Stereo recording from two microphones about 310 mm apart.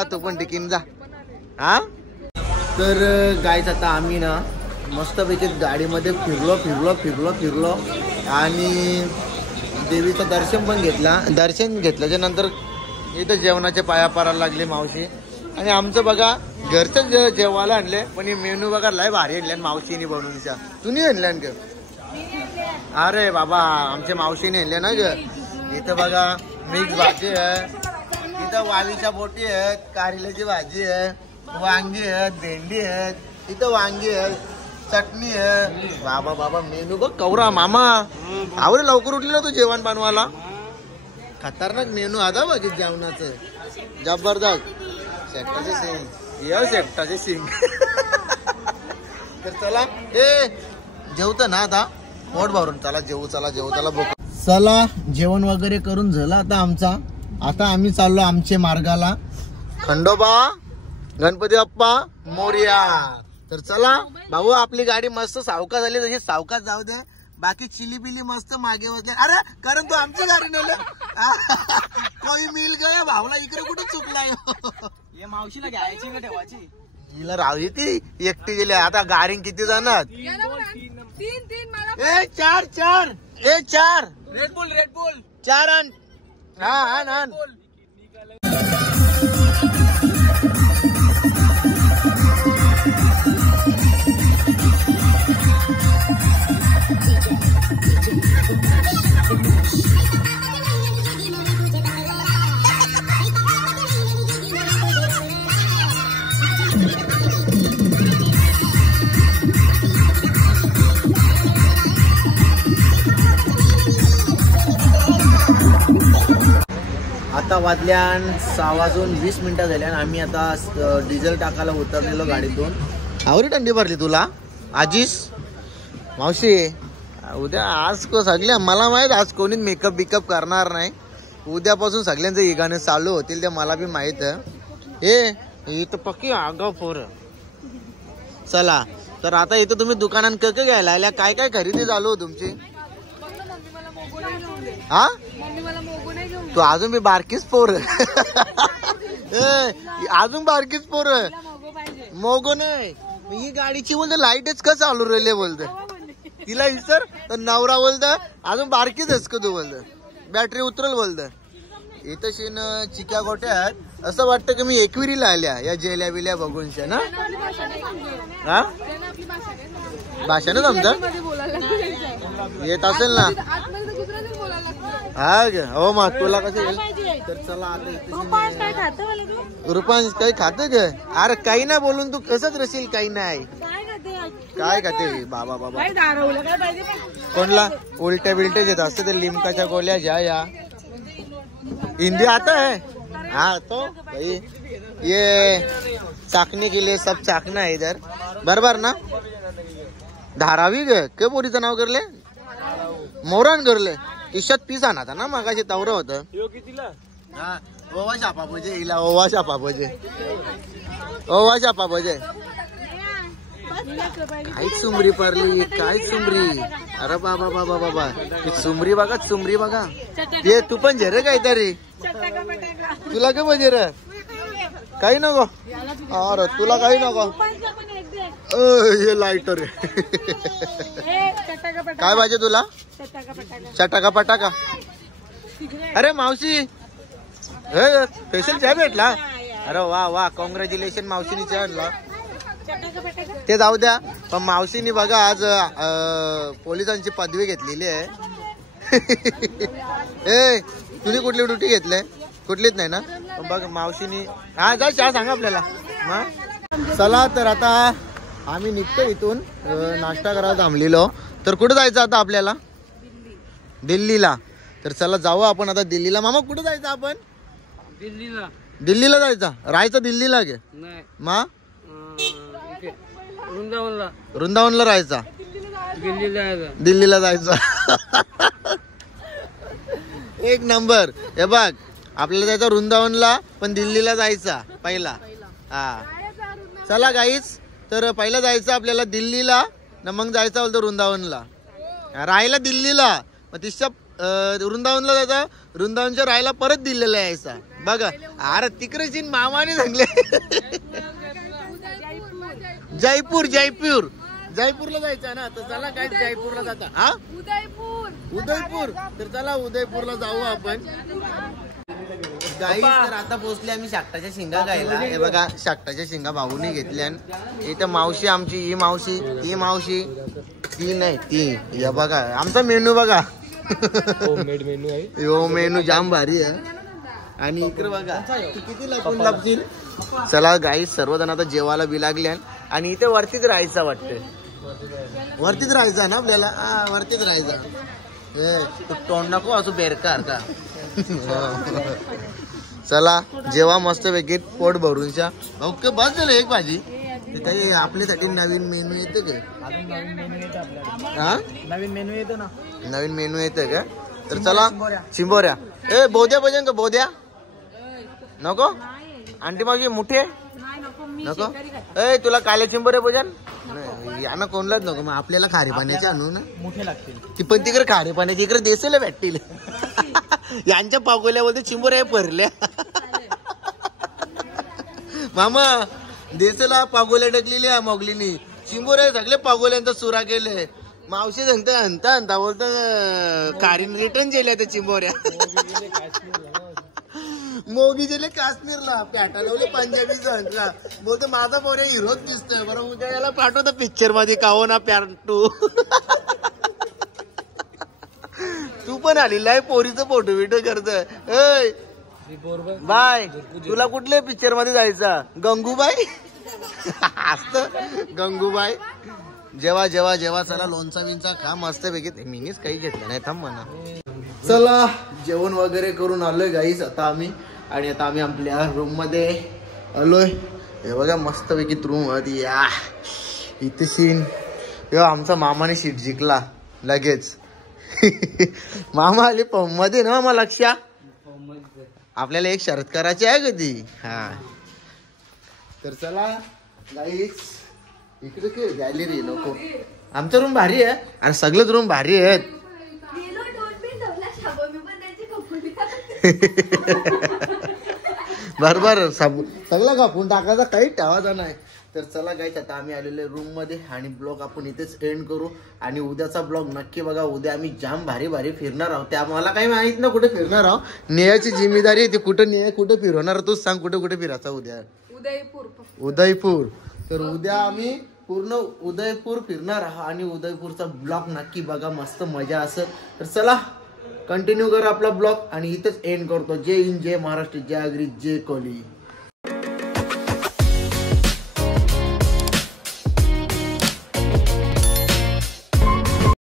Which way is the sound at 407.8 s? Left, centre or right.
Centre.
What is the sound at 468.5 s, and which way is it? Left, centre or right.
Speech, centre.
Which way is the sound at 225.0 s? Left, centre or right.
Centre.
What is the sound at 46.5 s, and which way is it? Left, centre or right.
A man's voice, centre.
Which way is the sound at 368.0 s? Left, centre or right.
Centre.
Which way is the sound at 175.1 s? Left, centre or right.
Centre.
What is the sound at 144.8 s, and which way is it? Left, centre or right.
Speech, centre.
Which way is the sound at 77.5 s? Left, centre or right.
Centre.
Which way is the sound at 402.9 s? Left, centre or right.
Centre.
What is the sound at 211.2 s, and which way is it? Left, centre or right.
Speech, centre.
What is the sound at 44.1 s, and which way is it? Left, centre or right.
A man's voice, centre.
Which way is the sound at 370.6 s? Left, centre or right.
Right.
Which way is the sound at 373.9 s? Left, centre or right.
Centre.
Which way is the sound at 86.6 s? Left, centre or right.
Centre.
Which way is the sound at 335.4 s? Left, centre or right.
Centre.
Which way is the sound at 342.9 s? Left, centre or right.
Centre.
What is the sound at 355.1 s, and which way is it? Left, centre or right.
A man's voice, centre.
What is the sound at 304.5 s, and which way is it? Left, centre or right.
Speech, centre.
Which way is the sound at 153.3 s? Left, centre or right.
Right.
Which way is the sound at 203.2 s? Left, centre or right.
Centre.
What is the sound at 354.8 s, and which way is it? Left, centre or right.
Speech, centre.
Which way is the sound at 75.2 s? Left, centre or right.
Centre.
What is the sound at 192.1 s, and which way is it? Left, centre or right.
A man's voice, centre.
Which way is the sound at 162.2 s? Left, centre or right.
Centre.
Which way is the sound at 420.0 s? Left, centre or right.
Right.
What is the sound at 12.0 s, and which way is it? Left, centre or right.
A man's voice, centre.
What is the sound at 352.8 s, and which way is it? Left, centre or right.
Speech, centre.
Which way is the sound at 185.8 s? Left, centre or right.
Right.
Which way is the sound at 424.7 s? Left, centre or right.
Centre.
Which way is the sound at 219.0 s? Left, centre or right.
Centre.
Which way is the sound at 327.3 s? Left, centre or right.
Right.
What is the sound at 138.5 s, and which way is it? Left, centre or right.
Speech, right.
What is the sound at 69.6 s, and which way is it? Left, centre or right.
Speech, centre.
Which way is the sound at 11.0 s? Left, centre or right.
Right.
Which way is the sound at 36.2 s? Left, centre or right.
Centre.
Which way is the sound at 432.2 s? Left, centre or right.
Centre.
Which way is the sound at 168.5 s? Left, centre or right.
Centre.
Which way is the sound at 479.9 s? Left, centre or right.
Centre.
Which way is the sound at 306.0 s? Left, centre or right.
Right.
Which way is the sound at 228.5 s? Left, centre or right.
Centre.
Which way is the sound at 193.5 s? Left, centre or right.
Right.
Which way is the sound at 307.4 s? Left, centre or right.
Centre.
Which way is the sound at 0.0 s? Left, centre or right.
Centre.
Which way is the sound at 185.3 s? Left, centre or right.
Centre.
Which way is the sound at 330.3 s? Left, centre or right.
Centre.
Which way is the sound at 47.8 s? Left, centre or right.
Centre.